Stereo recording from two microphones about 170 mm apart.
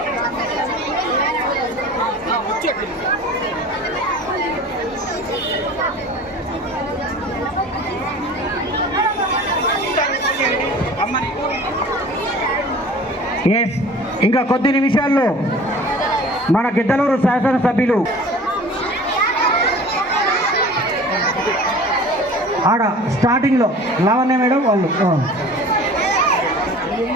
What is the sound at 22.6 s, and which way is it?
Speech, 20° right (ahead or behind).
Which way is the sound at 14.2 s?
35° left (ahead or behind).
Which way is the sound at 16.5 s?
5° left (ahead or behind).